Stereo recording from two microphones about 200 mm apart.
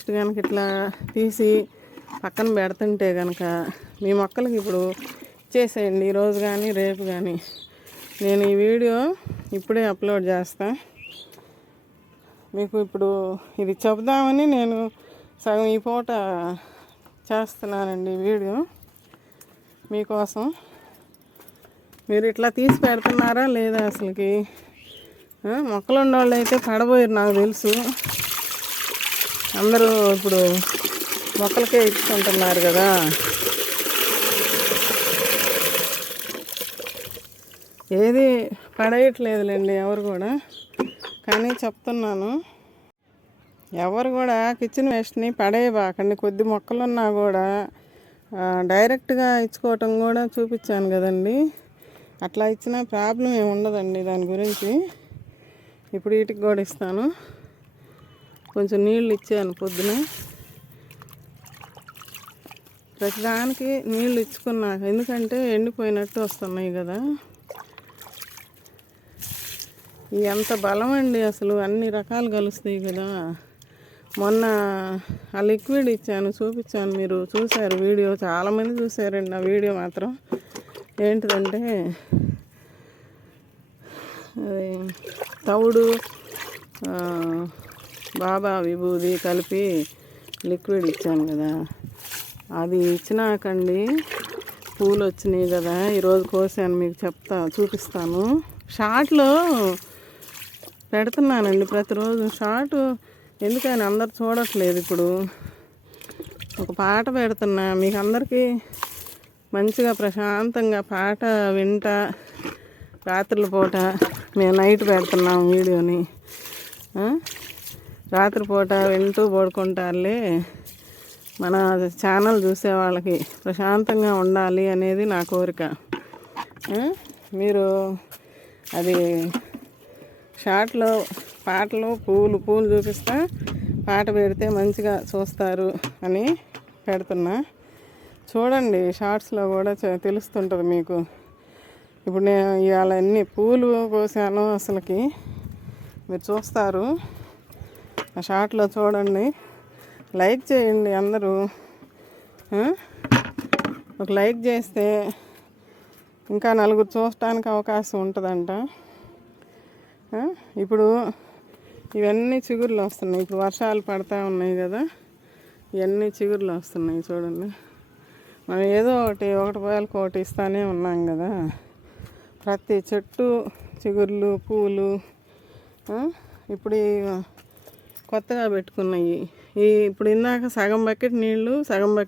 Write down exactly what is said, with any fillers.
కనుక ఇట్లా తీసి పక్కన పెడుతుంటే కనుక మీ మొక్కలకి ఇప్పుడు చేసేయండి, ఈరోజు కానీ రేపు కానీ. నేను ఈ వీడియో ఇప్పుడే అప్లోడ్ చేస్తా. మీకు ఇప్పుడు ఇది చెప్దామని నేను సగం ఈ పూట చేస్తున్నానండి వీడియో మీకోసం. మీరు ఇట్లా తీసి పెడుతున్నారా లేదా అసలుకి? మొక్కలు ఉన్నవాళ్ళు అయితే పడబోయారు నాకు తెలుసు. అందరూ ఇప్పుడు మొక్కలకే ఇచ్చుకుంటున్నారు కదా. ఏది పడేయట్లేదులేండి ఎవరు కూడా, కానీ చెప్తున్నాను ఎవరు కూడా కిచెన్ వేస్ట్ని పడేయబాకండి. కొద్ది మొక్కలున్నా కూడా డైరెక్ట్గా ఇచ్చుకోవటం కూడా చూపించాను కదండి. అట్లా ఇచ్చినా ప్రాబ్లం ఏమి ఉండదండి దాని గురించి. ఇప్పుడు వీటికి కూడా ఇస్తాను. కొంచెం నీళ్ళు ఇచ్చాను పొద్దున, ప్రతిదానికి నీళ్ళు ఇచ్చుకున్నాక, ఎందుకంటే ఎండిపోయినట్టు వస్తున్నాయి కదా. ఎంత బలం అండి అసలు, అన్ని రకాలు కలుస్తాయి కదా. మొన్న ఆ లిక్విడ్ ఇచ్చాను, చూపించాను, మీరు చూశారు వీడియో, చాలామంది చూశారండి ఆ వీడియో మాత్రం. ఏంటిదంటే అది తవుడు బాబా విభూది కలిపి లిక్విడ్ ఇచ్చాను కదా. అది ఇచ్చినాకండి పూలు వచ్చినాయి కదా. ఈరోజు కోసాను, మీకు చెప్తా చూపిస్తాను. షార్ట్లో పెడుతున్నానండి ప్రతిరోజు. షార్ట్ ఎందుకని అందరు చూడట్లేదు. ఇప్పుడు ఒక పాట పెడుతున్నా మీకు అందరికీ మంచిగా ప్రశాంతంగా పాట వింటా. రాత్రుల పూట మేము నైట్ పెడుతున్నాం వీడియోని, రాత్రిపూట వింటూ పడుకుంటారులే. మన ఛానల్ చూసే వాళ్ళకి ప్రశాంతంగా ఉండాలి అనేది నా కోరిక. మీరు అది షార్ట్లో పాటలు పూలు పూలు చూపిస్తా, పాట పెడితే మంచిగా చూస్తారు అని పెడుతున్నా. చూడండి, షార్ట్స్లో కూడా తెలుస్తుంటుంది మీకు. ఇప్పుడు నేను ఇవాళ అన్ని పూలు కోసాను అసలుకి, మీరు చూస్తారు ఆ షార్ట్లో. చూడండి, లైక్ చేయండి అందరూ. ఒక లైక్ చేస్తే ఇంకా నలుగురు చూడటానికి అవకాశం ఉంటుందంట. ఇప్పుడు ఇవన్నీ చిగుర్లు వస్తున్నాయి. ఇప్పుడు వర్షాలు పడతా ఉన్నాయి కదా, ఇవన్నీ చిగుర్లు వస్తున్నాయి చూడండి. మనం ఏదో ఒకటి ఒకటి పోయాలకు ఒకటి ఇస్తానే ఉన్నాం కదా. ప్రతి చెట్టు చిగుర్లు పూలు. ఇప్పుడు కొత్తగా పెట్టుకున్నాయి ఈ ఇప్పుడు ఇందాక సగం బకెట్ నీళ్ళు సగం బకెట్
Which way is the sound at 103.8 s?
10° left (ahead or behind).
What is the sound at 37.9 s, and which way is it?
Speech, centre (ahead or behind).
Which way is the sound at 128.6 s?
Centre (ahead or behind).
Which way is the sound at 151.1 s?
Centre (ahead or behind).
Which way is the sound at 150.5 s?
15° left (ahead or behind).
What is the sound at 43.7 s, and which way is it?
Speech, centre (ahead or behind).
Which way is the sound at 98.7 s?
Centre (ahead or behind).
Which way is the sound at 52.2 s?
20° right (ahead or behind).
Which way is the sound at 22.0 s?
15° left (ahead or behind).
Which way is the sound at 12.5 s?
10° right (ahead or behind).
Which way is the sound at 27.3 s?
Centre (ahead or behind).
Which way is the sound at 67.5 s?
15° right (ahead or behind).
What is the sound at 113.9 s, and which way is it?
Speech, 15° left (ahead or behind).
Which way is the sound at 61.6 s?
10° right (ahead or behind).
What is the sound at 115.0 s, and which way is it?
Speech, centre (ahead or behind).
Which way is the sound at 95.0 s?
Centre (ahead or behind).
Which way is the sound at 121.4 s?
15° left (ahead or behind).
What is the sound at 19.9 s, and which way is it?
Speech, 5° right (ahead or behind).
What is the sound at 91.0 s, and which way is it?
Speech, 5° left (ahead or behind).